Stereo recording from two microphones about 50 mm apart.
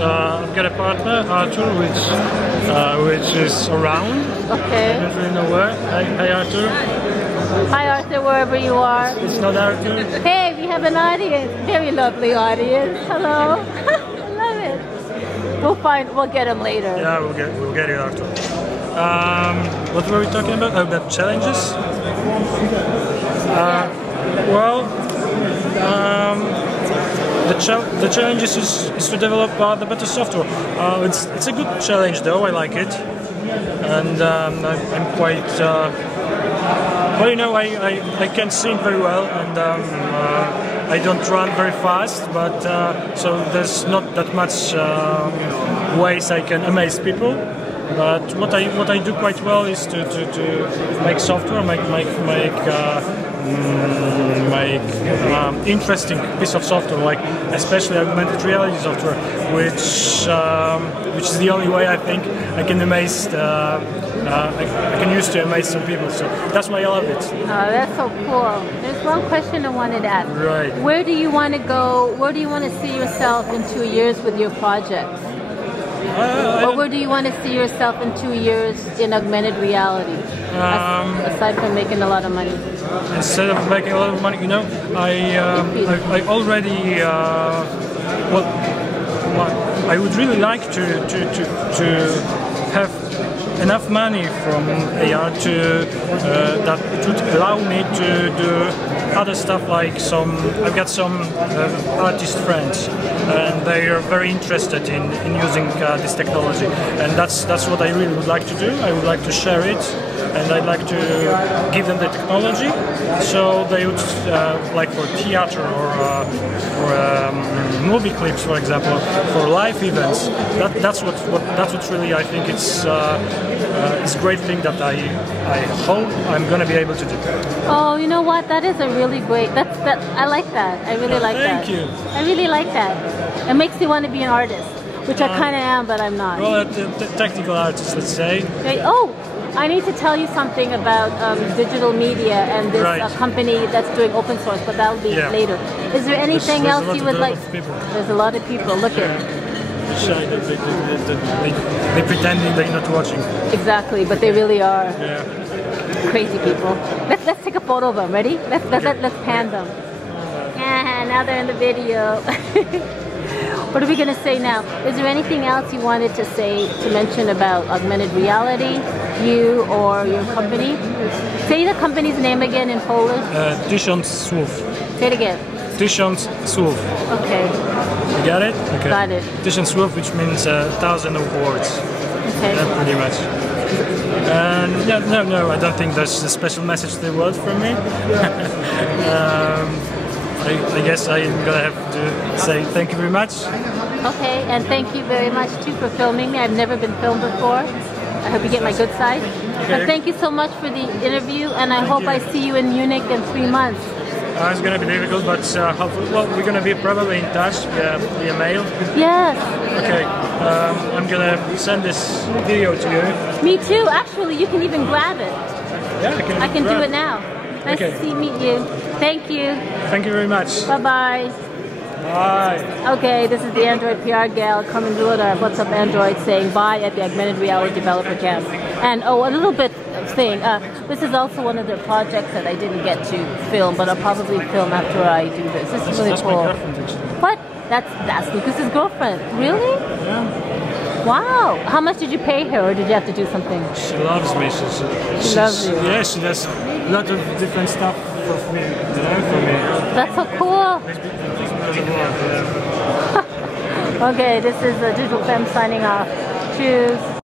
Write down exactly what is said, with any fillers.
Uh, I've got a partner, Arthur, which uh, which is around. Okay. I don't really know where. Hi, hi Arthur. Hi Arthur, wherever you are. It's, it's not Arthur. Hey, we have an audience. Very lovely audience. Hello. I love it. We'll find. We'll get him later. Yeah, we'll get we'll get it, Arthur. Um, what were we talking about? Oh, about challenges. Uh, well. Um, The, ch the challenge is, is to develop uh, the better software. Uh, it's, it's a good challenge though, I like it. And um, I'm, I'm quite, uh, well you know, I, I, I can sing very well and um, uh, I don't run very fast, but uh, so there's not that much uh, ways I can amaze people. But what I what I do quite well is to, to, to make software, make make make uh, make um, interesting piece of software, like especially augmented reality software, which um, which is the only way I think I can amaze. The, uh, I, I can use to amaze some people. So that's why I love it. Oh, that's so cool. There's one question I wanted to ask. Right. Where do you want to go? Where do you want to see yourself in two years with your projects? Uh, or where do you want to see yourself in two years in augmented reality? Um, aside from making a lot of money. Instead of making a lot of money, you know, I um, I, I already uh, well, I would really like to to to, to have enough money from A R to uh, that would allow me to do other stuff, like some. I've got some uh, artist friends, and they are very interested in in using uh, this technology, and that's that's what I really would like to do. I would like to share it, and I'd like to give them the technology, so they would uh, like for theater or uh, for um, movie clips, for example, for live events. That that's what, what that's what really I think it's. Uh, Uh, it's a great thing that I I hope I'm going to be able to do. Oh, you know what? That is a really great. That's that. I like that. I really yeah, like thank that. Thank you. I really like that. It makes me want to be an artist, which um, I kind of am, but I'm not. Well, the, the technical artist, let's say. Okay. Oh, I need to tell you something about um, digital media and this right. uh, company that's doing open source, but that'll be yeah. later. Is there anything there's, there's else you would like? There's a lot of people. Look at it. Shy, they, they, they, they, they pretending they're not watching. Exactly, but they really are. Yeah. Crazy people. Let's let's take a photo of them. Ready? Let's let's okay. let's pan them. Yeah, now they're in the video. What are we gonna say now? Is there anything else you wanted to say to mention about augmented reality, you or your company? Say the company's name again in Polish. Uh, Tysiąc słów. Say it again. Tysiąc słów. Okay. You got it? Okay. Got it. Tysiąc słów, which means a uh, thousand of words. Okay. Yeah, pretty much. And yeah, no, no, I don't think there's a special message to the world from me. um, I, I guess I'm gonna have to say thank you very much. Okay, and thank you very much too for filming me. I've never been filmed before. I hope you get my good side. Okay. But thank you so much for the interview, and I thank hope you. I see you in Munich in three months. Uh, it's going to be difficult, but uh, hopefully, well, we're going to be probably in touch via, via mail. Yes. Okay. Um, I'm going to send this video to you. Me too. Actually, you can even grab it. Yeah, I can. I can grab. do it now. Nice okay. to see meet you. Thank you. Thank you very much. Bye bye. Bye. Okay, this is the Android P R gal, Carmen Rueda, What's Up Android, saying bye at the Augmented Reality Developer Camp. And oh, a little bit of thing. Uh, this is also one of the projects that I didn't get to film, but I'll probably film after I do this. This is really that's cool. My girlfriend, actually. What? That's that's Lucas's girlfriend. Really? Yeah. Wow. How much did you pay her, or did you have to do something? She loves me. She, she, she loves you. Yeah, she does a lot of different stuff for me. You know, for me. That's so cool. Okay, this is uh, Digital Femme signing off. Cheers.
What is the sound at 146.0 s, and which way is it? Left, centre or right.
A woman's voice, right.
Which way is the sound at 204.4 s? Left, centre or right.
Centre.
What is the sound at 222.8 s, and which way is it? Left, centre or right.
Speech, centre.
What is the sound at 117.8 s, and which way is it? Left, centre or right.
A man's voice, centre.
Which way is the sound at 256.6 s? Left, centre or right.
Centre.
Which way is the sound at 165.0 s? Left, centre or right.
Centre.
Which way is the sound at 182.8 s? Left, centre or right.
Centre.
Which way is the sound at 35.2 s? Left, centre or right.
Centre.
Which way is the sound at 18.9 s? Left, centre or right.
Centre.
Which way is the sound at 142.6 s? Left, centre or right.
Right.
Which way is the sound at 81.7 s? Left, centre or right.
Left.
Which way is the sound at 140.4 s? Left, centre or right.
Right.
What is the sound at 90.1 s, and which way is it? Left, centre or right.
Speech, centre.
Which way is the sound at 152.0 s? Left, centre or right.
Centre.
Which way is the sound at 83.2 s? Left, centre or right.
Centre.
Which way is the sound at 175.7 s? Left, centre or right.
Centre.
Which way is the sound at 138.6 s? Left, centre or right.
Right.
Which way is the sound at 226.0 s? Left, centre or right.
Right.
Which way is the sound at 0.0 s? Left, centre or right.
Centre.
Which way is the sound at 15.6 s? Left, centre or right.
Centre.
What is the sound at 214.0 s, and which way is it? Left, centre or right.
A woman's voice, right.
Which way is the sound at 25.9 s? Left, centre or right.
Centre.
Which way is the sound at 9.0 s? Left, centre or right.
Right.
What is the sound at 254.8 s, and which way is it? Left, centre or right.
A woman's voice, right.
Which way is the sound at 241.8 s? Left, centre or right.
Centre.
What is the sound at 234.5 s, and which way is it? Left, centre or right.
A woman's voice, centre.